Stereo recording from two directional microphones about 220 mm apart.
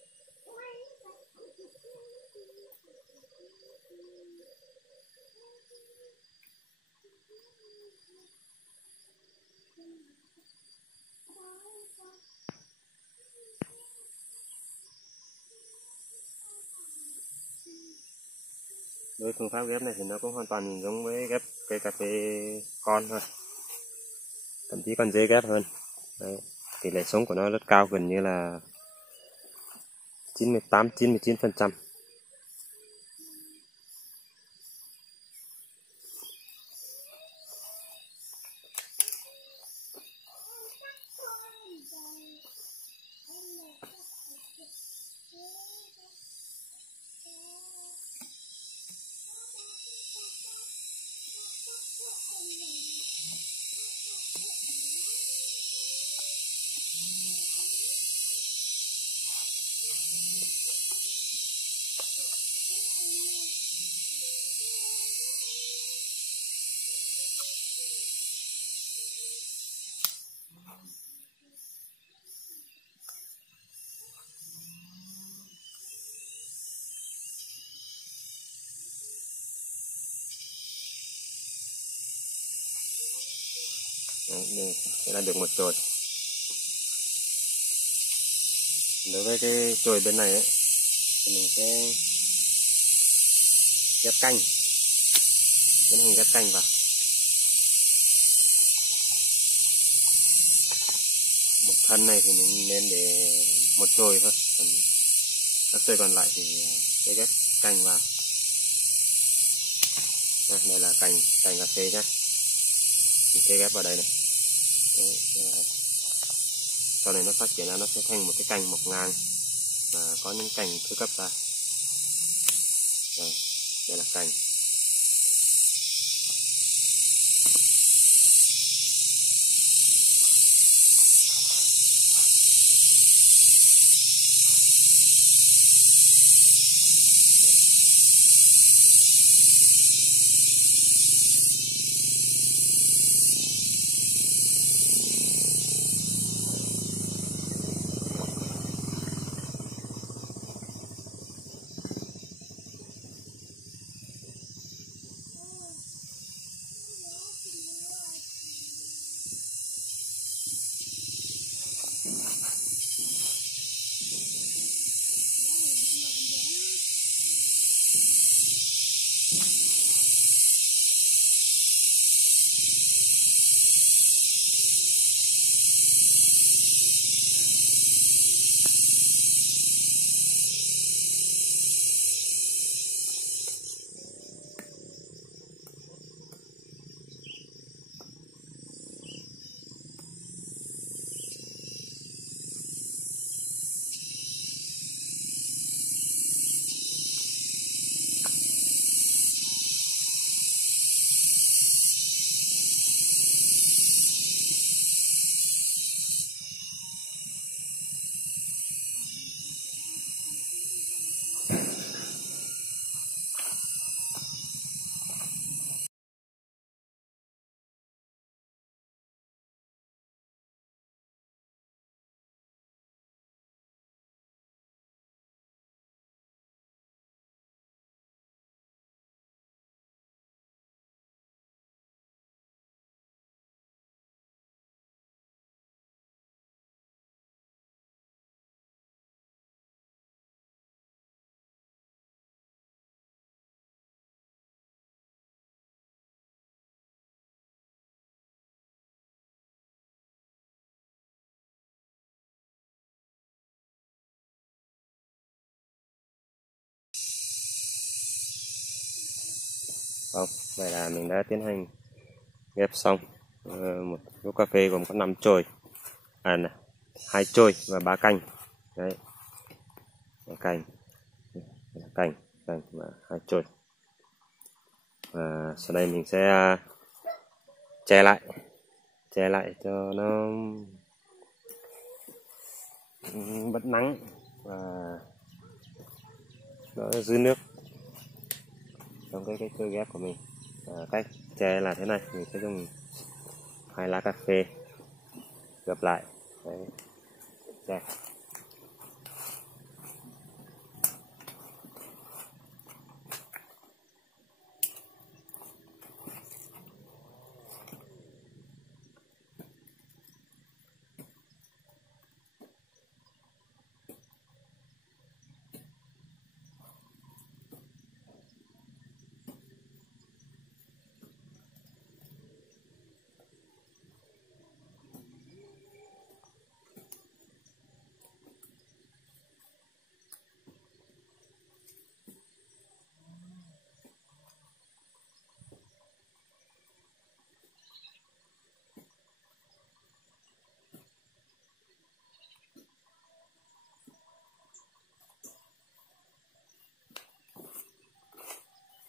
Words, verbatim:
Với phương pháp ghép này thì nó cũng hoàn toàn giống với ghép cây cà phê con thôi, thậm chí còn dễ ghép hơn. Đấy, tỷ lệ sống của nó rất cao, gần như là chín mươi tám chín mươi chín phần trăm. Đấy, đây là được một chồi. Đối với cái chồi bên này ấy, thì mình sẽ ghép canh, tiến hành ghép canh vào. Một thân này thì mình nên để một chồi thôi, còn các chồi còn lại thì sẽ ghép canh vào. À, đây là cành cành cà phê nhá, mình sẽ ghép vào đây này. Đấy, sau này nó phát triển ra nó sẽ thành một cái cành mọc ngang và có những cành thứ cấp ra. Đây, đây là cành. Không, vậy là mình đã tiến hành ghép xong một gốc cà phê gồm có năm chồi, à, hai chồi và ba cành. Đấy, cành, cành, cành và hai chồi. Và sau đây mình sẽ che lại, che lại cho nó bớt nắng và đỡ dư nước trong cái cái cơ ghép của mình. À, cách che là thế này, mình sẽ dùng hai lá cà phê gập lại. Đấy, che.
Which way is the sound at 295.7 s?
Centre (ahead or behind).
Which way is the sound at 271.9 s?
Centre (ahead or behind).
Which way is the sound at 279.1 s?
5° right (ahead or behind).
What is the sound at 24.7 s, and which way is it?
Speech, 10° left (ahead or behind).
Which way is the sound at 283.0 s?
25° left (ahead or behind).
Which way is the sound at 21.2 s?
Centre (ahead or behind).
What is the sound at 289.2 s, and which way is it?
Speech, 10° left (ahead or behind).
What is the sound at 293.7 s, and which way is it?
Speech, 5° left (ahead or behind).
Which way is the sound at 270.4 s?
5° left (ahead or behind).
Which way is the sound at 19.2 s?
25° right (ahead or behind).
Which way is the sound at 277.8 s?
Centre (ahead or behind).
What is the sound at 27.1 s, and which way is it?
Speech, centre (ahead or behind).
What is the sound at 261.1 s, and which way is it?
Speech, centre (ahead or behind).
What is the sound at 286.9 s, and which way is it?
Speech, 5° left (ahead or behind).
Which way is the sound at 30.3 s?
10° left (ahead or behind).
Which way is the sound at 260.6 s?
20° left (ahead or behind).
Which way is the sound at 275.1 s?
Centre (ahead or behind).